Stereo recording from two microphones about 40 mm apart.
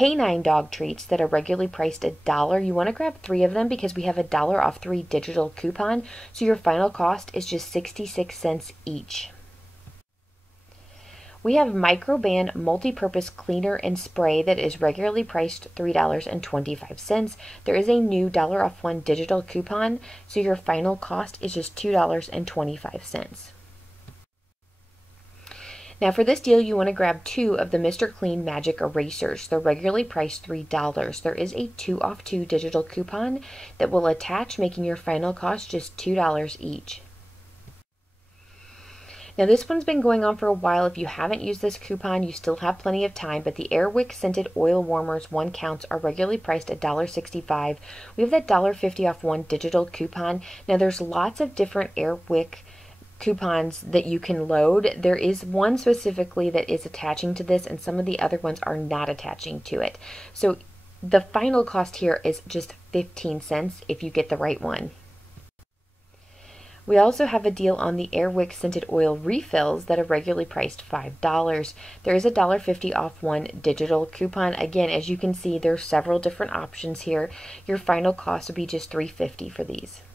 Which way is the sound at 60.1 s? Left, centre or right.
Centre.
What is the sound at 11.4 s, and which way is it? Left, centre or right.
Speech, centre.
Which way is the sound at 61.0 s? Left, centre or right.
Centre.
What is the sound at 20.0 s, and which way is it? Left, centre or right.
Speech, centre.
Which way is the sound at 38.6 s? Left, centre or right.
Centre.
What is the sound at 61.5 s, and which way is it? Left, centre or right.
Speech, left.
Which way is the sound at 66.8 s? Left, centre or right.
Centre.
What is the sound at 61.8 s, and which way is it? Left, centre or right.
A woman's voice, centre.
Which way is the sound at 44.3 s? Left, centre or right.
Centre.